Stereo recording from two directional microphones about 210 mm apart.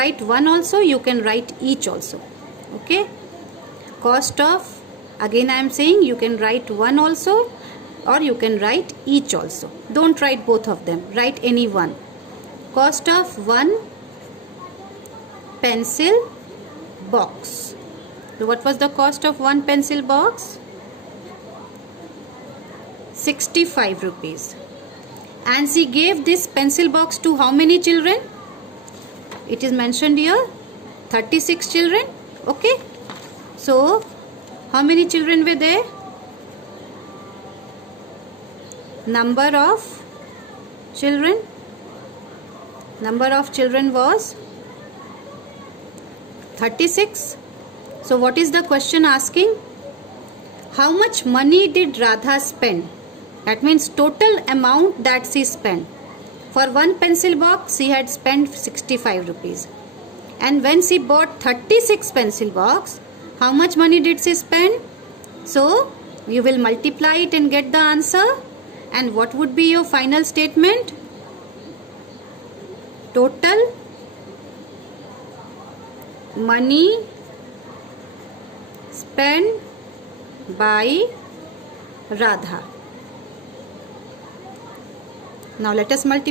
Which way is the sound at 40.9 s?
50° right (ahead or behind).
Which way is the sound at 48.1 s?
50° right (ahead or behind).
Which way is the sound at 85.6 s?
55° right (ahead or behind).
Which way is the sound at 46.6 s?
55° right (ahead or behind).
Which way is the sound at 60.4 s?
55° right (ahead or behind).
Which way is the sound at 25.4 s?
50° right (ahead or behind).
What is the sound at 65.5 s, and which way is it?
A woman's voice, 50° right (ahead or behind).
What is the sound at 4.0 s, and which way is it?
A woman's voice, 50° right (ahead or behind).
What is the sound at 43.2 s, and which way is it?
A woman's voice, 50° right (ahead or behind).